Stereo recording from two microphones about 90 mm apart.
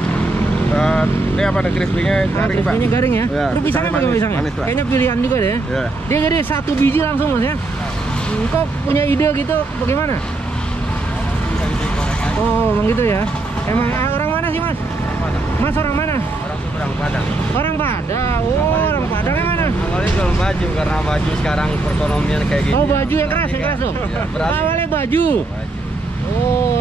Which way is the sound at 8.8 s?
30° left (ahead or behind).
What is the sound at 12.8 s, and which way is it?
Speech, 30° left (ahead or behind).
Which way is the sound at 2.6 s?
20° left (ahead or behind).